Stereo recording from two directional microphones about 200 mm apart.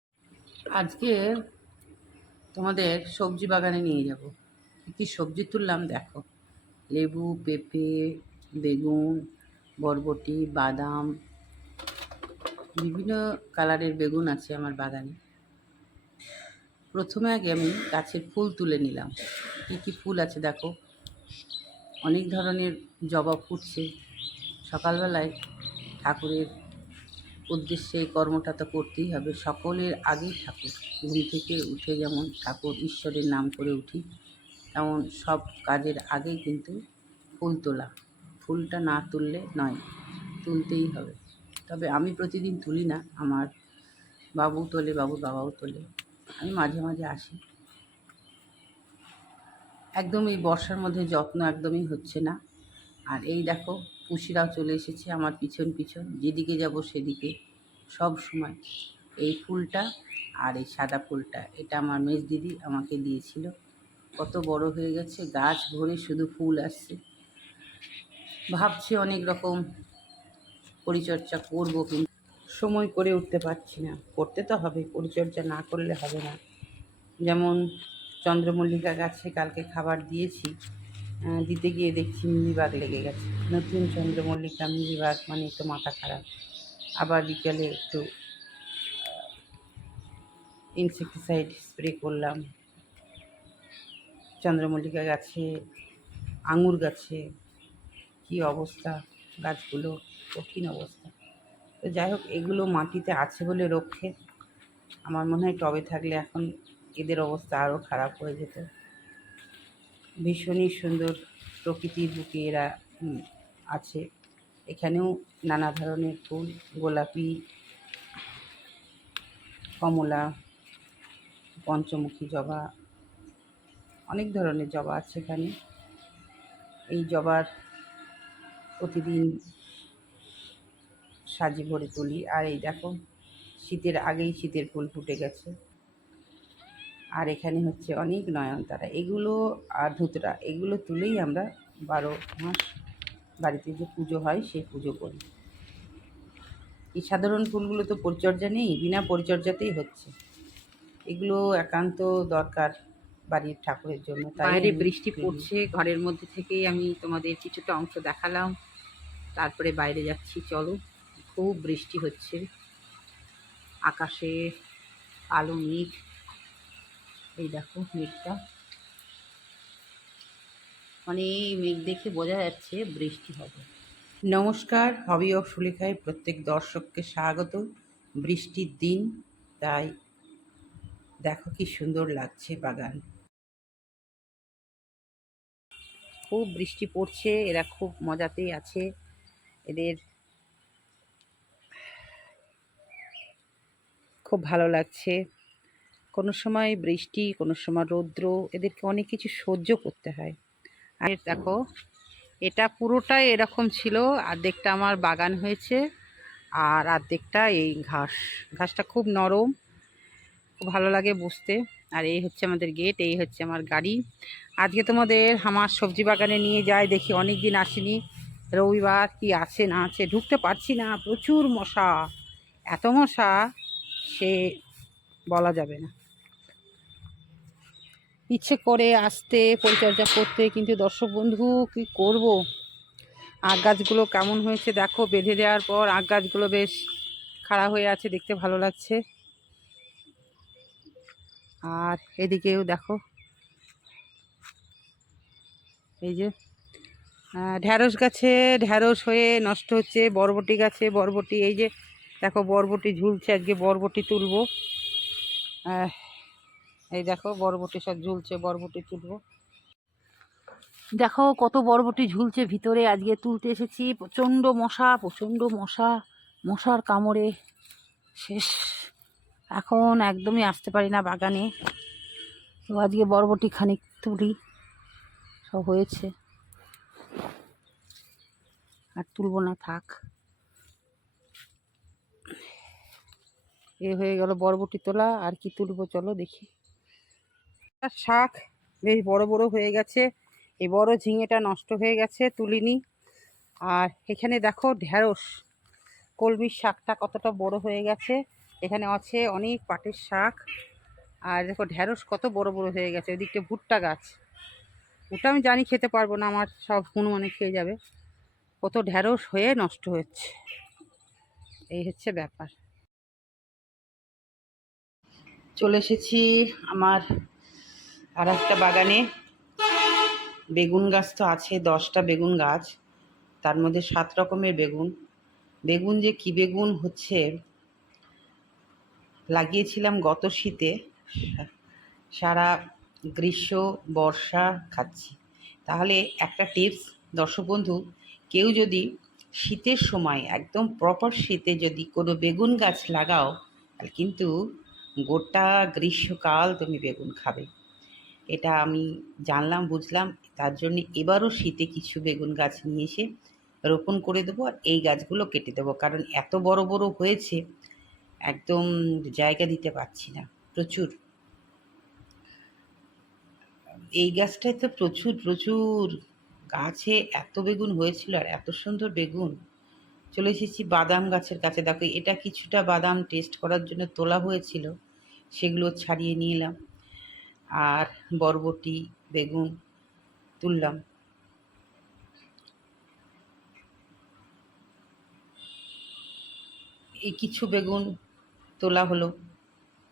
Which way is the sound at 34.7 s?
15° right (ahead or behind).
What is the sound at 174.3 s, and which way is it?
Speech, 15° right (ahead or behind).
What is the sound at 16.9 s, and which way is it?
Speech, 15° right (ahead or behind).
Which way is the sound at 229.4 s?
45° right (ahead or behind).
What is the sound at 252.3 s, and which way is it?
Speech, centre (ahead or behind).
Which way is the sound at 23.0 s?
15° right (ahead or behind).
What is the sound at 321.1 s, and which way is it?
Speech, 30° right (ahead or behind).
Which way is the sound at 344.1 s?
30° right (ahead or behind).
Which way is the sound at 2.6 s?
20° right (ahead or behind).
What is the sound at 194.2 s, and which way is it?
Speech, centre (ahead or behind).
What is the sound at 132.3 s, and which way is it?
Speech, 10° right (ahead or behind).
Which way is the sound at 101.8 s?
5° right (ahead or behind).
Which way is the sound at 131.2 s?
10° right (ahead or behind).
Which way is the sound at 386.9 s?
30° right (ahead or behind).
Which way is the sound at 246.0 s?
5° left (ahead or behind).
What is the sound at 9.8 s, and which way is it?
Speech, 20° right (ahead or behind).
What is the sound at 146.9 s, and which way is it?
Speech, 5° right (ahead or behind).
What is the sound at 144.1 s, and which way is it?
Speech, 5° right (ahead or behind).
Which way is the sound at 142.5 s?
45° right (ahead or behind).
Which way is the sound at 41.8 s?
15° right (ahead or behind).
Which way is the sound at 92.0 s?
5° right (ahead or behind).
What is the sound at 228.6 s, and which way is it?
Speech, 30° right (ahead or behind).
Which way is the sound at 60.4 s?
20° right (ahead or behind).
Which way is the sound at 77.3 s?
5° right (ahead or behind).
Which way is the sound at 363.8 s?
30° right (ahead or behind).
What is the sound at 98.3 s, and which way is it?
Speech, 5° right (ahead or behind).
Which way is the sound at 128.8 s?
10° right (ahead or behind).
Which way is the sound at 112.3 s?
10° right (ahead or behind).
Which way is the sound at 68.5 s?
15° right (ahead or behind).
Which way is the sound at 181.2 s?
15° right (ahead or behind).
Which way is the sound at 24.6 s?
20° right (ahead or behind).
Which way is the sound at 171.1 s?
Centre (ahead or behind).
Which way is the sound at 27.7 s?
20° right (ahead or behind).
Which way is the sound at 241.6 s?
10° right (ahead or behind).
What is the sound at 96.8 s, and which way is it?
Speech, 10° right (ahead or behind).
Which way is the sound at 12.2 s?
30° right (ahead or behind).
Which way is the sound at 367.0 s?
30° right (ahead or behind).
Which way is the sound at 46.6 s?
15° right (ahead or behind).